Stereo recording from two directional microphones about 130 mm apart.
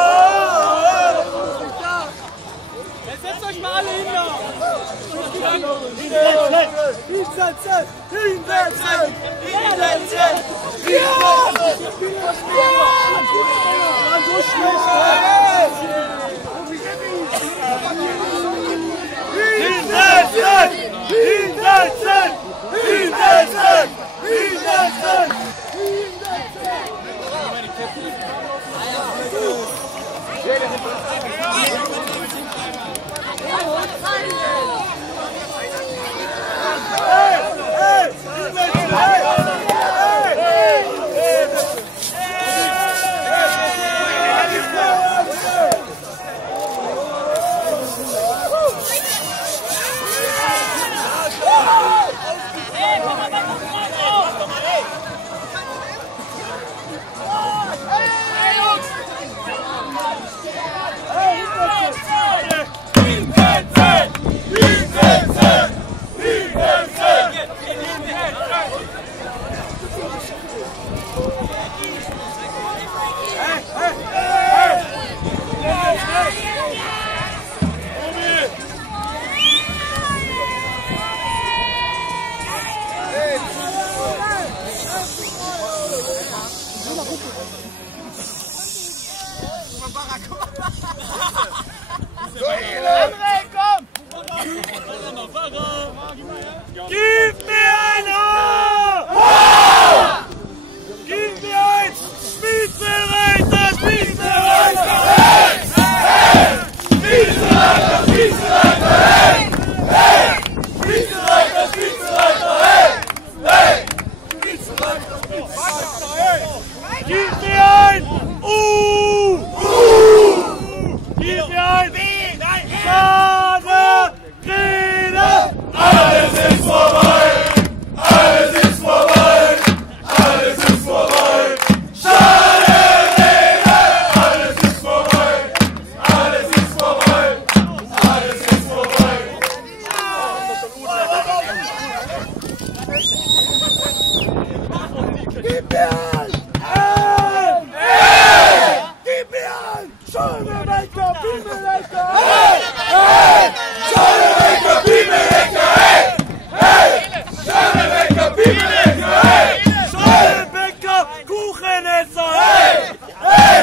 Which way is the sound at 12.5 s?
40° left (ahead or behind).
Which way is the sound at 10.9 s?
20° right (ahead or behind).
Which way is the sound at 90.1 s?
30° right (ahead or behind).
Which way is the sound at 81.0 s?
15° left (ahead or behind).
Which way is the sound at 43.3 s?
20° left (ahead or behind).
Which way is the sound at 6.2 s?
40° right (ahead or behind).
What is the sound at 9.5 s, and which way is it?
Chatter, 50° right (ahead or behind).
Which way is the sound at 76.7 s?
10° left (ahead or behind).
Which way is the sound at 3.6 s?
15° right (ahead or behind).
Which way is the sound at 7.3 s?
30° right (ahead or behind).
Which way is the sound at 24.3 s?
25° left (ahead or behind).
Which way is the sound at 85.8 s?
15° right (ahead or behind).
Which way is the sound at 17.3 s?
50° right (ahead or behind).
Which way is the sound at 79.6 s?
15° left (ahead or behind).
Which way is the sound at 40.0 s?
25° left (ahead or behind).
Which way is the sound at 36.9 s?
25° left (ahead or behind).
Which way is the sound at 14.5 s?
30° right (ahead or behind).